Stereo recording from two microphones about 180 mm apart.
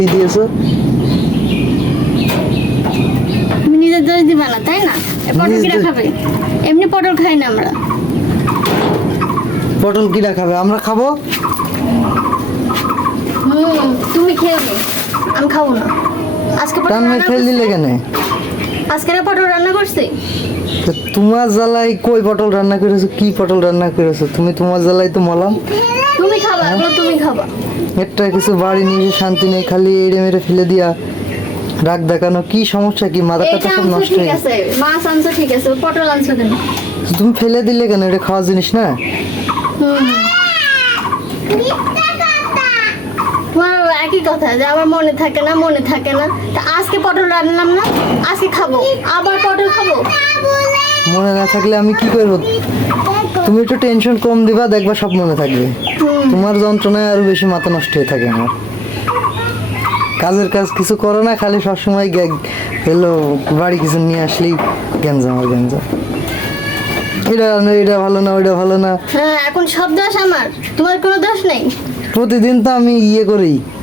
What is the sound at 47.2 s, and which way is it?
Speech, 15° left (ahead or behind).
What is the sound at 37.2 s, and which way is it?
Speech, 10° left (ahead or behind).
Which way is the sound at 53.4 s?
10° left (ahead or behind).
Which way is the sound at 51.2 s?
15° left (ahead or behind).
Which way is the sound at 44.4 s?
20° left (ahead or behind).